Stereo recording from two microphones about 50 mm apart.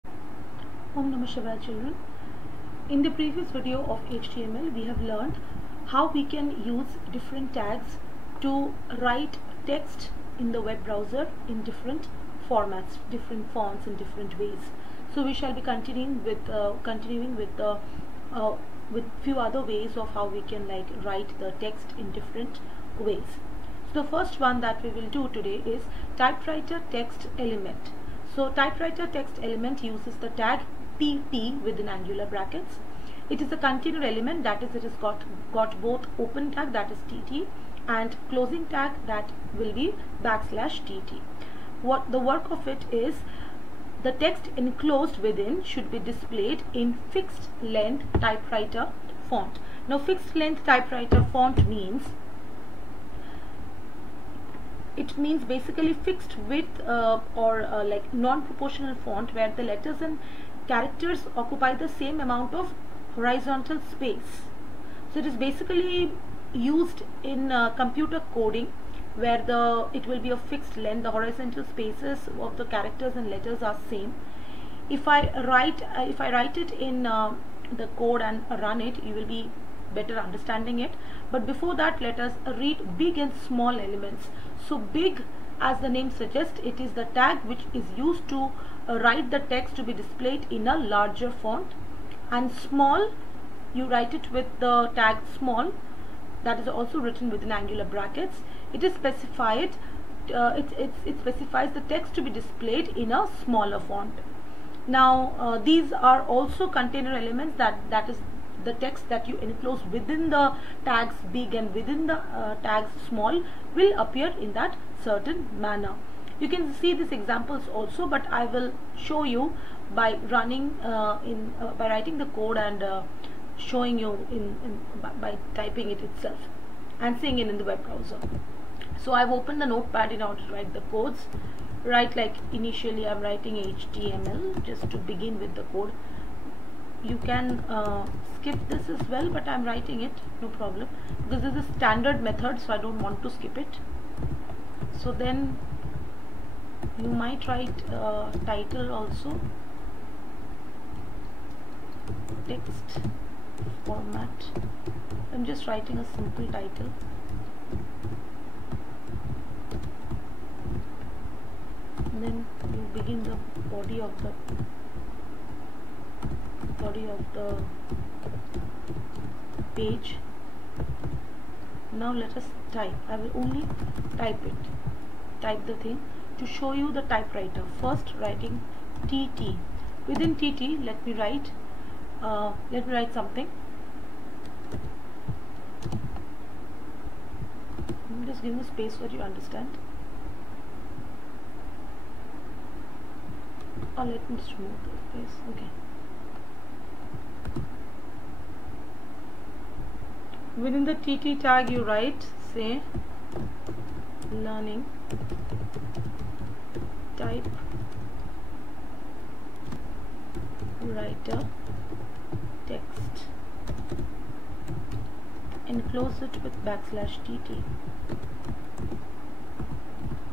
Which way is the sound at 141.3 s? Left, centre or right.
Left.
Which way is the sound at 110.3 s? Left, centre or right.
Centre.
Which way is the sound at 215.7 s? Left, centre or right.
Centre.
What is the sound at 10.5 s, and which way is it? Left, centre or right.
A woman's voice, centre.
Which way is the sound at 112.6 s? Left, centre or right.
Centre.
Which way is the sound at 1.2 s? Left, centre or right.
Centre.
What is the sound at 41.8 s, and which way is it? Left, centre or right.
A woman's voice, centre.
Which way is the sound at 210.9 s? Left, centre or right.
Left.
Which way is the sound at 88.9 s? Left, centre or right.
Centre.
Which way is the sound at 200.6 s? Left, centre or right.
Left.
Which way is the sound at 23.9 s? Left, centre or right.
Centre.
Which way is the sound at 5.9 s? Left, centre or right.
Centre.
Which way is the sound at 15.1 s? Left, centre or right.
Centre.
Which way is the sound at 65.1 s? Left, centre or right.
Centre.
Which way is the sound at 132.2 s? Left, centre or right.
Left.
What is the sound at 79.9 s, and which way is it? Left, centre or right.
A woman's voice, centre.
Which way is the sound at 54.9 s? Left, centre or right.
Centre.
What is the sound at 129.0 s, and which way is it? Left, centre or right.
A woman's voice, centre.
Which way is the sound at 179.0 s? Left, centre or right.
Centre.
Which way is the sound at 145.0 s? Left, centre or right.
Centre.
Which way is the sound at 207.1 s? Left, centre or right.
Left.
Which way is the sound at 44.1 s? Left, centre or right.
Centre.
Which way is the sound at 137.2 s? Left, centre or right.
Centre.